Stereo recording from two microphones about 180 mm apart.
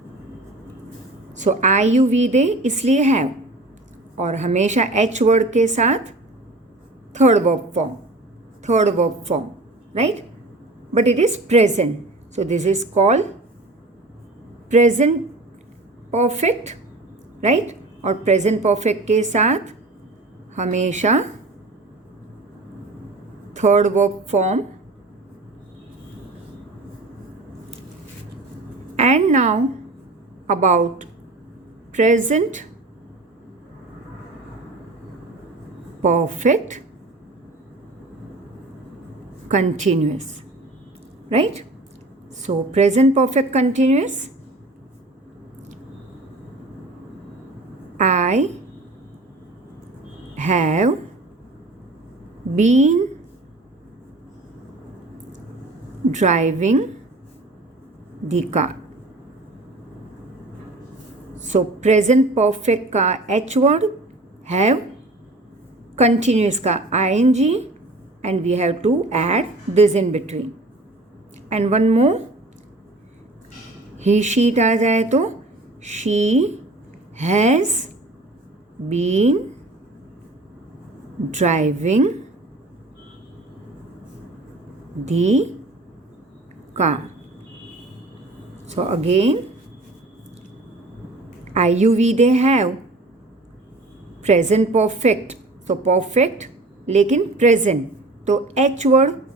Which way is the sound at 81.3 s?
40° right (ahead or behind).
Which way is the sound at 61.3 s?
40° right (ahead or behind).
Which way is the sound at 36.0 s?
40° right (ahead or behind).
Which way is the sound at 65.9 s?
40° right (ahead or behind).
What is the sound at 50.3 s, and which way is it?
Speech, 40° right (ahead or behind).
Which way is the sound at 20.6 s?
40° right (ahead or behind).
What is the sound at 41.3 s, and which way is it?
A woman's voice, 35° right (ahead or behind).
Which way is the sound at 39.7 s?
40° right (ahead or behind).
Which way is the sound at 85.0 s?
40° right (ahead or behind).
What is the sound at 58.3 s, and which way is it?
A woman's voice, 40° right (ahead or behind).